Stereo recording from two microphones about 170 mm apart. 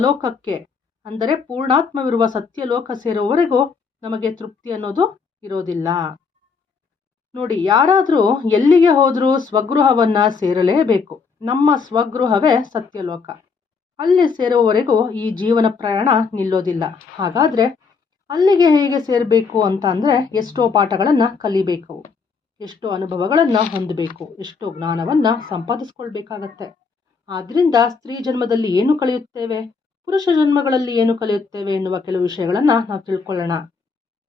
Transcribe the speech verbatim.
ಲೋಕಕ್ಕೆ ಅಂದರೆ ಪೂರ್ಣಾತ್ಮವಿರುವ ಸತ್ಯಲೋಕ ಸೇರುವವರೆಗೂ ನಮಗೆ ತೃಪ್ತಿ ಅನ್ನೋದು ಇರೋದಿಲ್ಲ. ನೋಡಿ, ಯಾರಾದರೂ ಎಲ್ಲಿಗೆ ಹೋದರೂ ಸ್ವಗೃಹವನ್ನು ಸೇರಲೇಬೇಕು. ನಮ್ಮ ಸ್ವಗೃಹವೇ ಸತ್ಯಲೋಕ. ಅಲ್ಲಿ ಸೇರುವವರೆಗೂ ಈ ಜೀವನ ಪ್ರಯಾಣ ನಿಲ್ಲೋದಿಲ್ಲ. ಹಾಗಾದರೆ ಅಲ್ಲಿಗೆ ಹೇಗೆ ಸೇರಬೇಕು ಅಂತ ಅಂದರೆ ಎಷ್ಟೋ ಪಾಠಗಳನ್ನು ಕಲಿಬೇಕು, ಎಷ್ಟೋ ಅನುಭವಗಳನ್ನು ಹೊಂದಬೇಕು, ಎಷ್ಟೋ ಜ್ಞಾನವನ್ನು ಸಂಪಾದಿಸ್ಕೊಳ್ಬೇಕಾಗತ್ತೆ. ಆದ್ದರಿಂದ ಸ್ತ್ರೀ ಜನ್ಮದಲ್ಲಿ ಏನು ಕಲಿಯುತ್ತೇವೆ, ಪುರುಷ ಜನ್ಮಗಳಲ್ಲಿ ಏನು ಕಲಿಯುತ್ತೇವೆ ಎನ್ನುವ ಕೆಲವು ವಿಷಯಗಳನ್ನು ನಾವು ತಿಳ್ಕೊಳ್ಳೋಣ.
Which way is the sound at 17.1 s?
25° right (ahead or behind).